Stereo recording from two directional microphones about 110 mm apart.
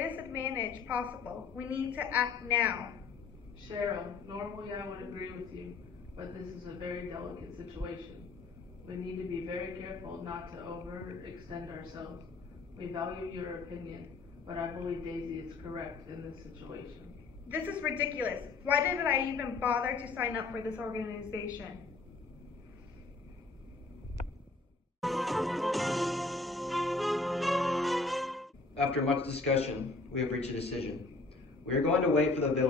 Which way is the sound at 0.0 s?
15° right (ahead or behind).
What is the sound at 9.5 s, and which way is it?
A man's voice, 35° right (ahead or behind).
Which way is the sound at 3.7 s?
35° right (ahead or behind).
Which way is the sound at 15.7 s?
30° right (ahead or behind).